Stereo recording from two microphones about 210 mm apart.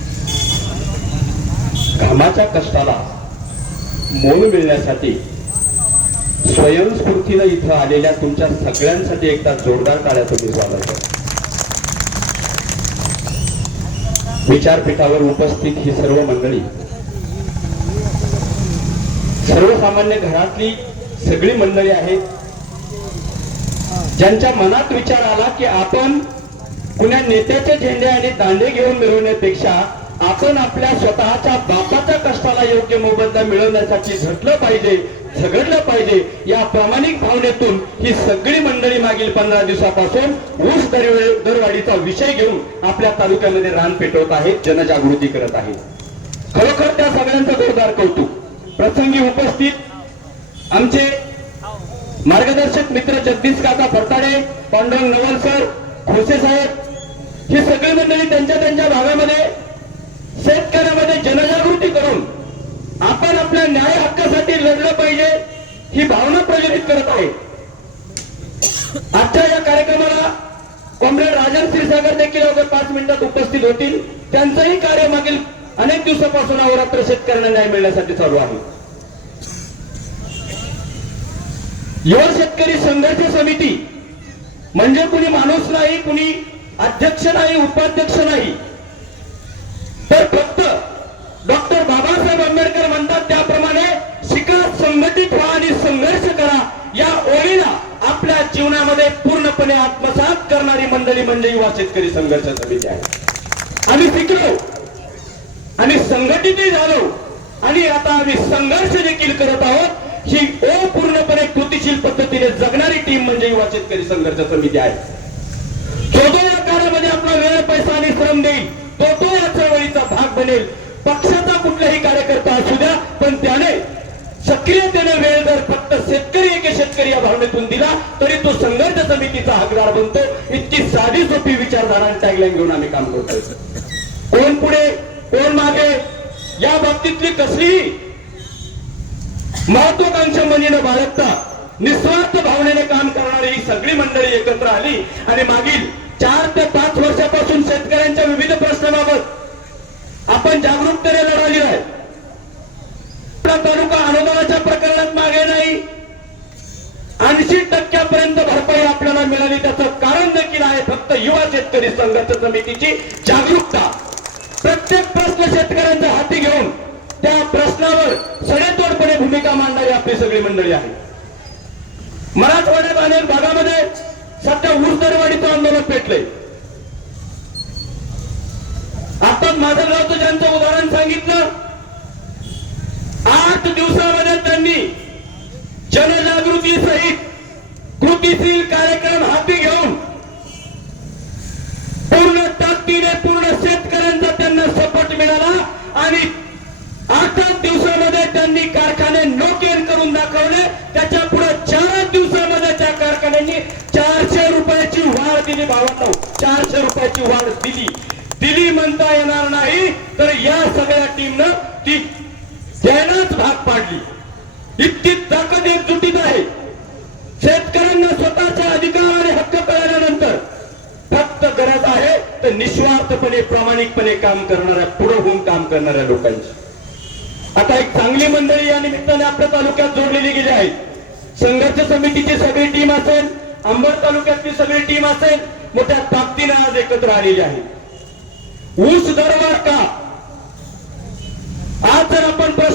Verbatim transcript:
घामाच्या कष्टाला मोल मिळण्यासाठी स्वयंस्फूर्तीने इथं आलेल्या तुमच्या सगळ्यांसाठी एकदा जोरदार टाळ्या तुम्ही वाजवा. विचारपीठावर उपस्थित ही सर्व मंडळी, सर्वसामान्य घरातली सगळी मंडळी आहेत, ज्यांच्या मनात विचार आला की आपण कुण्या नेत्याचे झेंडे आणि दांडे घेऊन मिरवण्यापेक्षा आपण आपल्या स्वतःच्या बापाच्या कष्टाला योग्य मोबदला मिळवण्यासाठी झटलं पाहिजे, झगडलं पाहिजे. या प्रामाणिक भावनेतून ही सगळी मंडळी मागील पंधरा दिवसापासून ऊस दरवाढीचा विषय घेऊन आपल्या तालुक्यामध्ये रान पेटवत आहेत, जनजागृती करत आहेत. खरोखर त्या सगळ्यांचं जोरदार कौतुक. प्रसंगी उपस्थित आमचे मार्गदर्शक मित्र जगदीश काका फरताडे, पांडुरंग नवल सर, खोसे साहेब, ही सगळी मंडळी त्यांच्या त्यांच्या भागामध्ये शेतकऱ्यामध्ये जनजागृती करून आपण आपल्या न्याय हक्कासाठी लढलं पाहिजे ही भावना प्रज्वलित करत आहे. आजच्या या कार्यक्रमाला कॉम्रेड राजन क्षीरसागर देखील अवघ्या पाच मिनिटात उपस्थित होतील. त्यांचंही कार्य मागील अनेक दिवसापासून अहोरात्र शेतकऱ्यांना न्याय मिळण्यासाठी चालू आहे. युवा शेतकरी संघर्ष समिती म्हणजे कुणी माणूस नाही, कुणी अध्यक्ष नाही, उपाध्यक्ष नाही, तर फक्त डॉक्टर बाबासाहेब आंबेडकर म्हणतात त्याप्रमाणे शिका, संघटित व्हा आणि संघर्ष करा या ओळीला आपल्या जीवनामध्ये पूर्णपणे आत्मसात करणारी मंडळी म्हणजे युवा शेतकरी संघर्ष समिती आहे. आम्ही शिकलो, आम्ही संघटितही झालो आणि आता आम्ही संघर्ष देखील करत आहोत. ही ओ पूर्णपणे कृतीशील पद्धतीने जगणारी टीम म्हणजे युवा शेतकरी संघर्ष समिती आहे. जो जो या कार्यामध्ये आपला वेळ, पैसा आणि श्रम देईल तो तो या चळवळीचा भाग बनेल. पक्षाचा कुठलाही कार्यकर्ता असू द्या, पण त्याने सक्रियतेने वेळ जर फक्त शेतकरी एके शेतकरी या भावनेतून दिला तरी तो संघर्ष समितीचा हकदार बनतो. इतकी साधी सोपी विचारधारा आणि टॅगलाईन घेऊन आम्ही काम करतोय. कोण पुढे कोण मागे या बाबतीतली कसलीही महत्वाकांक्षा मनीनं बाळगता निस्वार्थ भावनेने काम करणारी ही सगळी मंडळी एकत्र आली आणि मागील चार ते पाच वर्षापासून शेतकऱ्यांच्या विविध प्रश्नाबाबत आपण जागरूकतेने लढाली आहे. तालुका अनुदानाच्या प्रकरणात मागे नाही, ऐंशी टक्क्यापर्यंत भरपाई आपल्याला मिळाली. त्याचं कारण देखील आहे फक्त युवा शेतकरी संघर्ष समितीची जागरूकता. प्रत्येक प्रश्न शेतकऱ्यांच्या हाती घेऊन त्या प्रश्नावर सडेतोडपणे भूमिका मांडणारी आपली सगळी मंडळी आहे. मराठवाड्यात अनेक भागामध्ये सध्या ऊस दरवाढीचं आंदोलन पेटलंय. आपण माधवरावचं ज्यांचं उदाहरण सांगितलं, आठ दिवसामध्ये त्यांनी जनजागृती सहित कृतीशील कार्यक्रम हाती घेऊन पूर्ण ताकदीने पूर्ण शेतकऱ्यांचा त्यांना सपोर्ट मिळाला आणि आठ दिवसामध्ये त्यांनी कारखाने नोकेन करून दाखवले. त्याच्या पुढे चार दिवसामध्ये त्या कारखान्यांनी चारशे रुपयाची वाढ दिली. भावांनो, चारशे रुपयाची वाढ दिली. दिली म्हणता येणार नाही तर या सगळ्या टीमनं ती द्यायलाच भाग पाडली. इतकी ताकद एकजुटीत आहे. शेतकऱ्यांना स्वतःचे अधिकार आणि हक्क कळल्यानंतर फक्त गरज आहे तर निस्वार्थपणे प्रामाणिकपणे काम करणाऱ्या, पुढे होऊन काम करणाऱ्या लोकांची. आता एक चांगली मंडळी या निमित्ताने आपल्या तालुक्यात जोडलेली गेली आहे. संघर्ष समितीची सगळी टीम असेल, अंबड तालुक्यातली सगळी टीम असेल, मोठ्या ताकदीने आज एकत्र आलेली आहे. ऊस दरवाढ का? आज जर आपण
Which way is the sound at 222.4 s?
55° right (ahead or behind).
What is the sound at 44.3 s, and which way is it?
Speech, 55° right (ahead or behind).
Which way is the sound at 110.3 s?
55° right (ahead or behind).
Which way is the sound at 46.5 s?
55° right (ahead or behind).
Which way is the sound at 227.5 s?
55° right (ahead or behind).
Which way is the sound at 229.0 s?
55° right (ahead or behind).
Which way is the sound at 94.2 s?
55° right (ahead or behind).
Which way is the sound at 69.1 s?
55° right (ahead or behind).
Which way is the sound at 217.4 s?
55° right (ahead or behind).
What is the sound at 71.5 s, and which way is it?
A man's voice, 55° right (ahead or behind).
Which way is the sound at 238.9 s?
55° right (ahead or behind).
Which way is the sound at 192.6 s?
55° right (ahead or behind).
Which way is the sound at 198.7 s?
55° right (ahead or behind).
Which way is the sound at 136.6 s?
55° right (ahead or behind).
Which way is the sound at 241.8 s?
55° right (ahead or behind).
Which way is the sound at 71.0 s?
55° right (ahead or behind).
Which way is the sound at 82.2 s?
55° right (ahead or behind).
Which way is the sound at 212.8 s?
55° right (ahead or behind).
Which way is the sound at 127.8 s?
55° right (ahead or behind).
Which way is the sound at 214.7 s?
55° right (ahead or behind).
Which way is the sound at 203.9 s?
55° right (ahead or behind).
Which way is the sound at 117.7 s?
55° right (ahead or behind).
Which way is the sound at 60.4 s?
55° right (ahead or behind).